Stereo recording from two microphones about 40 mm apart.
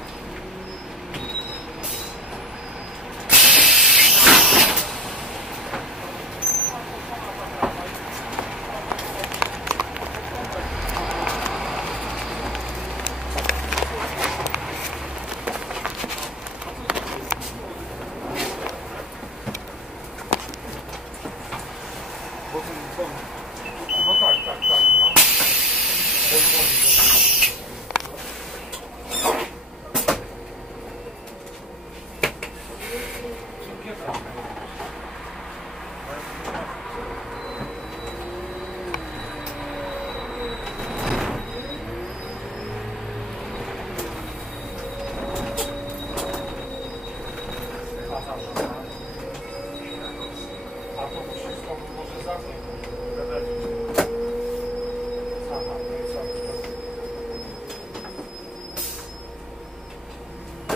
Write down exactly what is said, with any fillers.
No tak, tak, tak, no. A to wszystko może zamknąć. Aha, no i co?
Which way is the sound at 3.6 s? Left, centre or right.
Centre.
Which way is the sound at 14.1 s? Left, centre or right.
Centre.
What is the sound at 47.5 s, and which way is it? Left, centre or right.
Train, centre.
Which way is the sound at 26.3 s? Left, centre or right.
Centre.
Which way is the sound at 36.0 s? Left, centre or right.
Centre.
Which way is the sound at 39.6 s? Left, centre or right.
Centre.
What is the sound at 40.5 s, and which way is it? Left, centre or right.
Train, centre.